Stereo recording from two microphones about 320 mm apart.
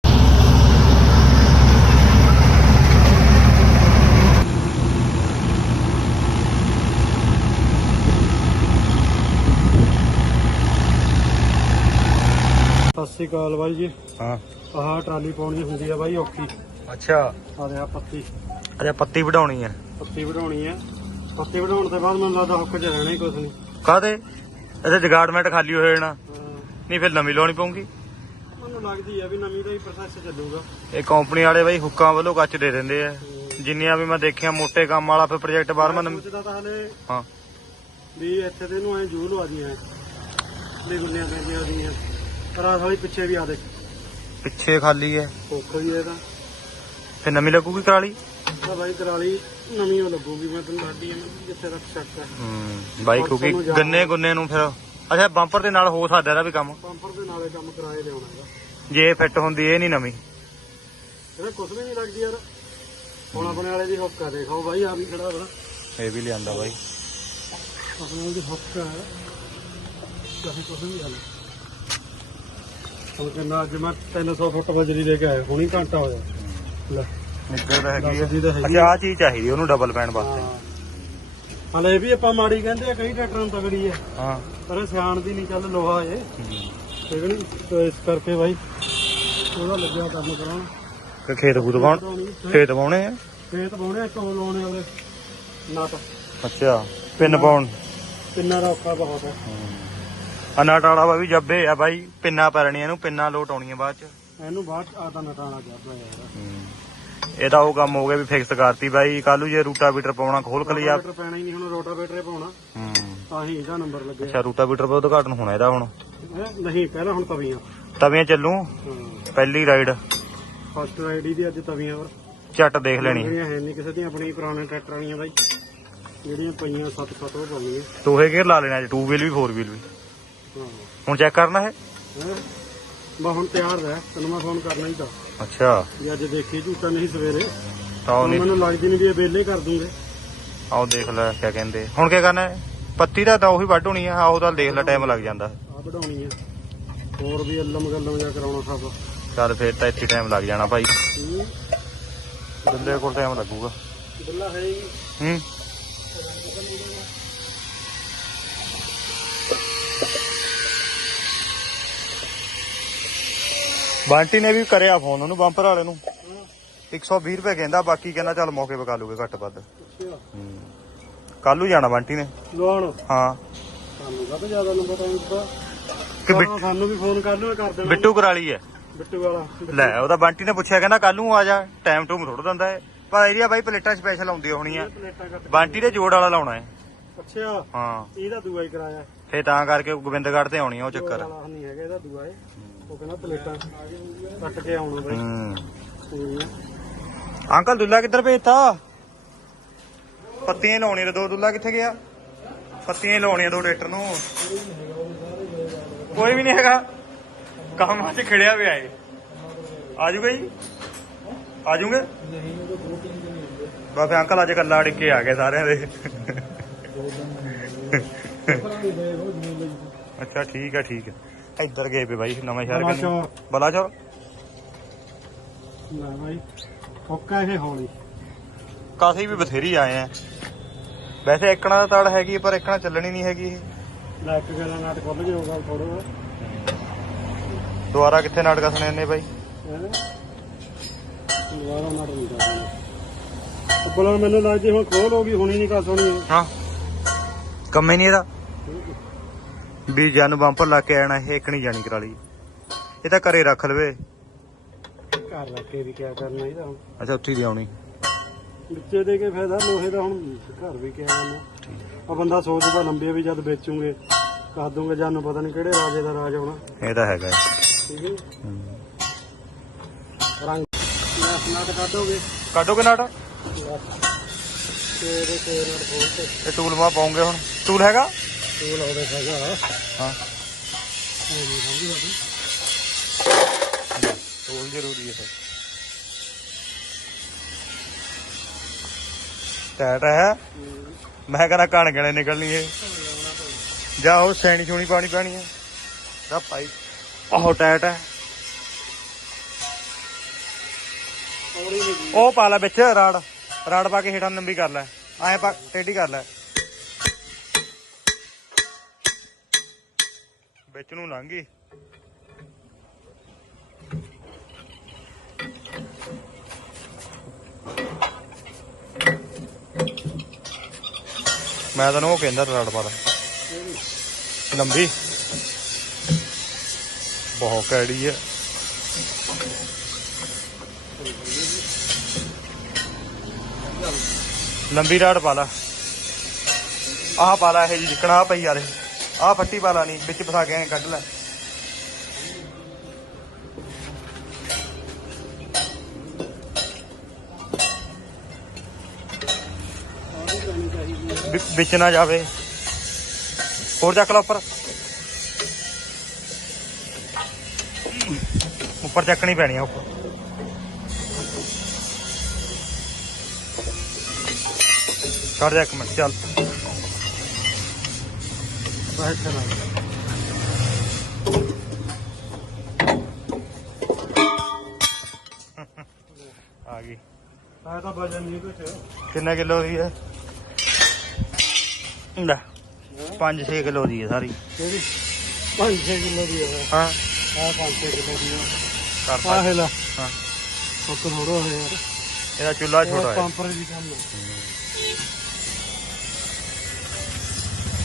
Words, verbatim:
ਸਤਿ ਸ਼੍ਰੀ ਅਕਾਲ ਬਾਈ ਜੀ। ਹਾਂ ਆਹ ਟਰਾਲੀ ਪਾਉਣੀ ਹੁੰਦੀ ਆ ਬਾਈ ਔਖੀ। ਅੱਛਾ ਆ ਦੇ ਆ ਪੱਤੀ। ਅੱਛਾ ਪੱਤੀ ਵਢਾਉਣੀ ਹੈ। ਪੱਤੀ ਵਢਾਉਣੀ ਹੈ। ਪੱਤੀ ਵਢਾਉਣ ਤੋਂ ਬਾਅਦ ਮੈਨੂੰ ਲੱਗਦਾ ਹੁੱਕ ਚ ਰਹਿਣਾ ਹੀ ਕੁਛ ਨਹੀਂ। ਕਾਹਦੇ ਇਹਦੇ ਜਗਾੜਮੈਂਟ ਖਾਲੀ ਹੋ ਜਾਣਾ। ਨਹੀਂ ਫਿਰ ਨਵੀਂ ਲਾਉਣੀ ਪਊਗੀ। ਮੈਨੂੰ ਲੱਗਦੀ ਆ ਵੀ ਨਵੀਂ ਦਾ ਹੀ ਪ੍ਰੋਸੈਸ ਚੱਲੂਗਾ। ਇਹ ਕੰਪਨੀ ਵਾਲੇ ਬਾਈ ਹੁੱਕਾਂ ਵੱਲੋਂ ਕੱਚ ਦੇ ਦਿੰਦੇ ਆ ਜਿੰਨੀਆਂ ਵੀ ਮੈਂ ਦੇਖਿਆ ਮੋਟੇ ਕੰਮ ਵਾਲਾ। ਫਿਰ ਪ੍ਰੋਜੈਕਟ ਬਾਹਰ ਮੈਂ ਸੋਚਦਾ ਤਾਂ ਹਲੇ ਹਾਂ ਵੀ ਇੱਥੇ ਤੇ ਇਹਨੂੰ ਐ ਜੂ ਲਵਾ ਦੀਆਂ ਵੀ ਗੁੱਲੀਆਂ ਪੈਂਦੀਆਂ ਉਹਦੀਆਂ। ਪਰ ਆਹ ਵਾਲੀ ਪਿੱਛੇ ਵੀ ਆ ਦੇ ਪਿੱਛੇ ਖਾਲੀ ਹੈ ਔਖਾ ਹੀ ਹੈ। ਫਿਰ ਨਵੀਂ ਲੱਗੂਗੀ ਕਰਾਲੀ। ਹਾਂ ਬਾਈ ਕਰਾਲੀ ਨਵੀਂ ਲੱਗੂਗੀ। ਮੈਂ ਤੈਨੂੰ ਦੱਸਦੀ ਜਿੱਥੇ ਤੱਕ ਸ਼ੱਕ ਹੈ। ਹੂੰ ਬਾਈ ਕਿਉਂਕਿ ਗੰਨੇ ਗੁੰਨੇ ਨੂੰ ਫਿਰ ਅੱਛਾ ਬੰਪਰ ਦੇ ਨਾਲ ਹੋ ਸਕਦਾ ਇਹਦਾ ਵੀ ਕੰਮ। ਬੰਪਰ ਦੇ ਨਾਲੇ ਕੰਮ ਕਰਾਏ ਲਿਆਉਣਾ ਹੈਗਾ ਜੇ ਫਿੱਟ ਹੁੰਦੀ ਇਹ ਨਹੀਂ ਨਵੀਂ। ਇਹਦਾ ਕੁਛ ਵੀ ਨਹੀਂ ਲੱਗਦੀ ਯਾਰ। ਹੁਣ ਆਪਣੇ ਵਾਲੇ ਦੀ ਹੁੱਕ ਆ ਦੇਖੋ ਬਾਈ ਆ ਵੀ ਖੜਾ ਬੜਾ। ਇਹ ਵੀ ਲਿਆਂਦਾ ਬਾਈ ਆਪਣੇ ਵਾਲੇ ਦੀ ਹੁੱਕ ਹੈ। ਕਦੇ ਕੁਛ ਨਹੀਂ ਹਾਲੇ ਕਿੰਨਾ ਅੱਜ ਮੈਂ ਤਿੰਨ ਸੌ ਫੁੱਟ ਬਜਰੀ ਲੈ ਕੇ ਆਇਆ ਹੁਣੀ ਘੰਟਾ ਹੋਇਆ। ਲੈ ਨਿੱਗਰ ਤਾਂ ਹੈਗੀ ਅੱਛਾ ਆਹ ਚੀਜ਼ ਚਾਹੀਦੀ ਉਹਨੂੰ ਡਬਲ ਪੈਣ ਵਾਸਤੇ। ਹਲੇ ਵੀ ਆਪਾਂ ਮਾੜੀ ਕਹਿੰਦੇ ਆ ਕਈ ਟਰੈਕਟਰਾਂ ਨੂੰ ਤਗੜੀ ਹੈ। ਹਾਂ ਪਰ ਸਿਆਣ ਦੀ ਨਹੀਂ ਚੱਲ ਲੋਹਾ ਇਹ ਠੀਕ ਨੀ। ਇਸ ਕਰਕੇ ਬਾਈ ਉਹਦਾ ਲੱਗਿਆ ਕੰਮ ਕਰਾਉਣ ਕਿ ਖੇਤ ਖੂਤ ਵਾਉਣ ਖੇਤ ਵਾਉਣੇ ਆ। ਖੇਤ ਵਾਉਣੇ ਚੌਲ ਲਾਉਣੇ ਉਹਦੇ ਨਟ। ਅੱਛਾ ਪਿੰਨ ਪਾਉਣ ਪਿੰਨਾਂ ਦਾ ਔਖਾ ਬਹੁਤ ਹੈ। ਨਟ ਵਾਲਾ ਵੀ ਜੱਬੇ ਆ ਬਾਈ। ਪਿੰਨਾ ਪੈਣੀਆਂ ਇਹਨੂੰ ਪਿੰਨਾ ਲੋਟ ਆਉਣੀਆਂ ਬਾਅਦ ਚ ਇਹਨੂੰ ਬਾਅਦ ਆ ਤਾਂ ਨਟਾਂ ਵਾਲਾ ਜੱਬ ਯਾਰ। ਇਹਦਾ ਉਹ ਕੰਮ ਹੋ ਗਿਆ ਵੀ ਫਿਕਸ ਕਰਤੀ ਬਾਈ। ਕੱਲ ਨੂੰ ਜੇ ਰੂਟਾਵੀਟਰ ਪਾਉਣਾ ਖੋਲ ਕੇ ਲਿਆ ਪੈਣਾ ਹੀ ਨਹੀਂ। ਹੁਣ ਰੋਟਾਵੀਟਰ ਹੀ ਪਾਉਣਾ ਤਾਂ ਹੀ ਇਹਦਾ ਨੰਬਰ ਲੱਗਿਆ। ਅੱਛਾ ਰੂਟਾਵੀਟਰ ਪਰ ਉਦਘਾਟਨ ਹੋਣਾ ਇਹਦਾ ਹੁਣ ਨਹੀਂ। ਪਹਿਲਾਂ ਹੁਣ ਤਵੀਆਂ ਤਵੀਆਂ ਚੱਲੂ ਪਹਿਲੀ ਰਾਈਡ ਫਸਟ ਰਾਈਡ ਇਹਦੀ ਅੱਜ ਤਵੀਆਂ ਪਰ ਝੱਟ ਦੇਖ ਲੈਣੀ ਹੈ ਨਹੀਂ ਕਿਸੇ ਦੀਆਂ। ਆਪਣੀ ਪੁਰਾਣੇ ਟਰੈਕਟਰਾਂ ਦੀਆਂ ਬਾਈ ਜਿਹੜੀਆਂ ਪਈਆਂ ਸੱਤ ਸੱਤ ਉਹ ਪਾਉਣੀਆਂ। ਦੋਹੇ ਗੇਅਰ ਲਾ ਲੈਣਾ ਟੂ ਵੀਲ ਵੀ ਫੋਰ ਵੀਲ ਵੀ। ਹੁਣ ਚੈੱਕ ਕਰਨਾ ਹੈ ਬਸ ਹੁਣ ਤਿਆਰ ਰਹਿ ਤੈਨੂੰ ਮੈਂ ਫੋਨ ਕਰਨਾ ਹੀ ਤਾਂ। ਅੱਛਾ ਜੇ ਅੱਜ ਦੇਖੀ ਝੂਟਾ ਨਹੀਂ ਸਵੇਰੇ ਤਾਂ ਮੈਨੂੰ ਲੱਗਦੀ ਨਹੀਂ ਵੀ ਇਹ ਵਿਹਲੇ ਕਰ ਦੂੰਗੇ। ਆਓ ਦੇਖ ਲੈ ਕਿਆ ਕਹਿੰਦੇ। ਹੁਣ ਕੀ ਕਰਨਾ ਹੈ ਪੱਤੀ ਦਾ ਤਾਂ ਉਹੀ ਵੱਢ ਹੋਣੀ ਆ। ਆਓ ਤਾਂ ਦੇਖ ਲੈ ਟਾਈਮ ਲੱਗ ਜਾਂਦਾ। ਆ ਵਢਾਉਣੀ ਆ ਹੋਰ ਵੀ ਅਲਮ ਗੱਲਮ ਜਾ ਕਰਾਉਣਾ ਸਭ। ਚੱਲ ਫੇਰ ਤਾਂ ਇੱਥੇ ਟਾਈਮ ਲੱਗ ਜਾਣਾ ਭਾਈ। ਬਿੱਲੇ ਕੋਲ ਟਾਈਮ ਲੱਗੂਗਾ। ਬਿੱਲਾ ਹੈ ਹੀ ਹੂੰ ਬਾਂਟੀ ਨੇ ਵੀ ਕਰਿਆ ਫੋਨ ਉਹਨੂੰ ਬੰਪਰ ਵਾਲੇ ਨੂੰ। ਇੱਕ ਸੌ ਵੀਹ ਰੁਪਏ ਕਹਿੰਦਾ ਬਾਕੀ ਕਹਿੰਦਾ ਚੱਲ ਮੌਕੇ ਪਕਾ ਲੂਗੇ ਘੱਟ ਵੱਧ। ਕੱਲ ਨੂੰ ਜਾਣਾ ਬਾਂਟੀ ਨੇ ਲਵਾਉਣ। ਹਾਂ ਸਾਨੂੰ ਵੀ ਫੋਨ ਕਰ ਲੂ ਕਰ ਦੇਣਾ। ਬਿੱਟੂ ਕਰਾਲੀ ਹੈ ਬਿੱਟੂ ਵਾਲਾ ਲੈ ਉਹਦਾ ਬਾਂਟੀ ਨੇ ਪੁੱਛਿਆ ਕਹਿੰਦਾ ਕੱਲ ਨੂੰ ਆ ਜਾ ਟਾਈਮ ਟੂਮ ਥੋੜਾ ਦਿੰਦਾ ਹੈ। ਪਰ ਏਰੀਆ ਬਾਈ ਪਲੇਟਾਂ ਸਪੈਸ਼ਲ ਆਉਂਦੀਆਂ ਹੋਣੀਆਂ। ਬਾਂਟੀ ਦੇ ਜੋੜ ਵਾਲਾ ਲਾਉਣਾ ਹੈ। ਅੱਛਾ ਹਾਂ ਇਹਦਾ ਦੂਆ ਹੀ ਕਰਾਇਆ ਫੇਰ ਤਾਂ ਕਰਕੇ ਗੋਬਿੰਦਗੜ੍ਹ ਤੇ ਆਉਣੀ ਆ ਉਹ ਚੱਕਰ ਨਹੀਂ ਹੈਗਾ। ਇਹਦਾ ਦੂਆ ਹੈ ਉਹ ਕਹਿੰਦਾ ਪਲੇਟਾਂ ਕੱਟ ਕੇ ਆਉਣਾ ਬਾਈ। ਅੰਕਲ ਦੁੱਲਾ ਕਿੱਧਰ ਭੇਜਤਾ? ਪੱਤੀਆਂ ਲਾਉਣੀਆਂ ਨੇ ਦੋ। ਦੁੱਲਾ ਕਿੱਥੇ ਗਿਆ? ਪੱਤੀਆਂ ਲਾਉਣੀਆਂ ਦੋ ਟਰੈਕਟਰ ਨੂੰ। ਕੋਈ ਵੀ ਨਹੀਂ ਹੈਗਾ ਕੰਮ ਅੱਜ ਖਿੜਿਆ ਪਿਆ ਏ। ਆਜੂਗਾ ਜੀ? ਆਜੂਗੇ? ਬਾਬੇ ਅੰਕਲ ਅੱਜ ਕੱਲਾ ਅੜ ਕੇ ਆ ਗਏ ਸਾਰਿਆਂ ਦੇ। ਅੱਛਾ ਠੀਕ ਹੈ ਠੀਕ ਹੈ। ਇੱਧਰ ਗਏ ਪਏ ਬਾਈ ਨਵਾਂ ਸ਼ਹਿਰ ਬਲਾਚੌਰ। ਕਾਸੀ ਵੀ ਬਥੇਰੀ ਆਏ ਆ ਵੈਸੇ। ਇੱਕਣਾ ਦਾ ਤੜ ਹੈਗੀ ਪਰ ਇੱਕਣਾ ਚੱਲਣੀ ਨਹੀਂ ਹੈਗੀ ਇਹ। ਦੁਬਾਰਾ ਕਿੱਥੇ ਨਾਟ ਕੱਸਣੇ ਨੇ ਬਾਈ? ਮੈਨੂੰ ਲੱਗਦੀ ਹੁਣ ਖੋਲ ਹੋ ਗਈ ਹੁਣੀ ਨਹੀਂ ਕੱਸ ਹੋਣੀ। ਹਾਂ ਕੰਮ ਹੀ ਨਹੀਂ ਇਹਦਾ ਵੀ ਜਨ ਬੰਪਰ ਲਾ ਕੇ ਆਣਾ। ਇਹ ਇੱਕ ਨਹੀਂ ਜਾਣੀ ਕਰਾ ਲਈ। ਇਹ ਤਾਂ ਘਰੇ ਰੱਖ ਲਵੇ। ਘਰ ਰੱਖ ਕੇ ਵੀ ਕਿਆ ਕਰਨਾ ਇਹਦਾ? ਅੱਛਾ ਉੱਥੇ ਹੀ ਆਉਣੀ ਵਿੱਚੇ ਦੇ ਕੇ ਫਾਇਦਾ ਲੋਹੇ ਦਾ। ਹੁਣ ਘਰ ਵੀ ਕਿਆ ਕਰਨਾ? ਆ ਬੰਦਾ ਸੋਚਦਾ ਲੰਬੇ ਵੀ ਜਦ ਵੇਚੂਗੇ ਕਰ ਦੂੰਗੇ ਜਾਨੂੰ ਪਤਾ ਨਹੀਂ ਕਿਹੜੇ ਰਾਜੇ ਦਾ ਰਾਜ ਆਉਣਾ। ਇਹ ਤਾਂ ਹੈਗਾ ਠੀਕ ਹੈ। ਰੰਗ ਨਾਟ ਕੱਢੋਗੇ? ਕੱਢੋਗੇ ਨਾਟ ਇਹ ਟੂਲ ਮਾ ਪਾਉਂਗੇ। ਹੁਣ ਟੂਲ ਹੈਗਾ? ਟੂਲ ਉਹਦੇ ਹੈਗਾ ਹਾਂ। ਟੂਲ ਜ਼ਰੂਰੀ ਹੈ। ਟੈਟ ਹੈ ਮੈਂ ਕਹਿੰਦਾ ਕਣ ਗਣੇ ਨਿਕਲਣੀ ਇਹ। ਜਾਂ ਉਹ ਸੈਣੀ ਛੂਣੀ ਪਾਣੀ ਪੈਣੀ ਹੈ ਤਾਂ ਭਾਈ। ਆਹੋ ਟੈਟ ਹੈ। ਉਹ ਪਾ ਲੈ ਵਿੱਚ ਰਾੜ ਰਾੜ ਪਾ ਕੇ ਹੇਠਾਂ ਲੰਬੀ ਕਰ ਲੈ। ਐ ਪਾ ਟੇਢੀ ਕਰ ਲੈ ਵਿੱਚ ਨੂੰ ਲੰਘ ਗਈ। ਮੈਂ ਤੈਨੂੰ ਉਹ ਕਹਿੰਦਾ ਰਾੜ ਪਾ ਲੰਬੀ ਬਹੁਤ ਕੈੜੀ ਹੈ। ਲੰਬੀ ਰਾੜ ਪਾ ਲਾ। ਆਹ ਪਾ ਲਾ ਇਹ ਜੀ ਜਿੱਕਣਾ ਪਈ ਯਾਰ। ਆਹ ਫੱਟੀ ਪਾ ਲਾ ਨਹੀਂ ਵਿੱਚ ਫਸਾ ਕੇ ਕੱਢ ਲੈ। ਵਿੱਚ ਨਾ ਜਾਵੇ। ਹੋਰ ਚੱਕ ਲਾ ਉੱਪਰ। ਉੱਪਰ ਚੱਕਣੀ ਪੈਣੀ ਆ ਉੱਪਰ। ਕਰ ਜਾ ਇੱਕ ਮਿੰਟ ਚੱਲ। ਆ ਗਈ। ਆ ਤਾਂ ਵਜਨ ਨਹੀਂ ਕੁਛ। ਕਿੰਨੇ ਕਿਲੋ ਦੀ ਹੈ? ਲੈ ਪੰਜ ਛੇ ਕਿਲੋ ਦੀ ਹੈ ਸਾਰੀ। ਪੰਜ ਛੇ ਕਿਲੋ ਦੀ ਹੈ? ਹਾਂ ਆ ਪੰਜ ਛੇ ਕਿਲੋ ਦੀ ਹੈ। ਆ ਹੈ ਲਾ। ਹਾਂ ਉਹ ਥੋੜਾ ਹੈ ਯਾਰ। ਇਹਦਾ ਚੁੱਲਾ ਛੋਟਾ ਹੈ। ਪੰਪਰ ਦੀ ਕੰਮ ਹੈ।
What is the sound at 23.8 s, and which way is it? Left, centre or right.
Speech, centre.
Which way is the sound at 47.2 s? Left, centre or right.
Centre.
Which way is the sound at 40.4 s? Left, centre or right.
Centre.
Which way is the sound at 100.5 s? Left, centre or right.
Centre.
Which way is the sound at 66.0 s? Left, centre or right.
Centre.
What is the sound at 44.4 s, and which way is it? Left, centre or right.
Speech, centre.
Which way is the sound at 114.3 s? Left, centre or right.
Centre.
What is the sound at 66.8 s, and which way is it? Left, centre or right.
Electric toothbrush, left.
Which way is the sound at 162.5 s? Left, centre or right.
Left.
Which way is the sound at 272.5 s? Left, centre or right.
Centre.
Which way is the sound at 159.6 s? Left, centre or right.
Left.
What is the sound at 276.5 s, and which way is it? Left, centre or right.
Speech, centre.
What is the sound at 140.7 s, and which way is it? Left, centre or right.
Speech, centre.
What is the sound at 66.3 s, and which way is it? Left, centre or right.
Speech, left.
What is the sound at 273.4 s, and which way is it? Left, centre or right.
Speech, centre.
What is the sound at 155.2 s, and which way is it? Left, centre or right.
Speech, centre.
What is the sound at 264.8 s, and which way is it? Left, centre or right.
Speech, centre.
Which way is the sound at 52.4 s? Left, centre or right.
Centre.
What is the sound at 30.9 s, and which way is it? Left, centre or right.
Speech, centre.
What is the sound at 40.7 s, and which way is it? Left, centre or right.
Speech, centre.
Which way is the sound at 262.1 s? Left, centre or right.
Centre.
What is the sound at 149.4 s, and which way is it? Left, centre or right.
Speech, centre.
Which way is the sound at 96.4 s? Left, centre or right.
Centre.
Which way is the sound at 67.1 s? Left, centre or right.
Left.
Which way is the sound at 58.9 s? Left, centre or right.
Centre.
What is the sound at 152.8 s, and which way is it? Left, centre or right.
Speech, centre.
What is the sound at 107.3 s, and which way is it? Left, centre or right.
A man's voice, centre.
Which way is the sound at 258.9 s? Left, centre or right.
Centre.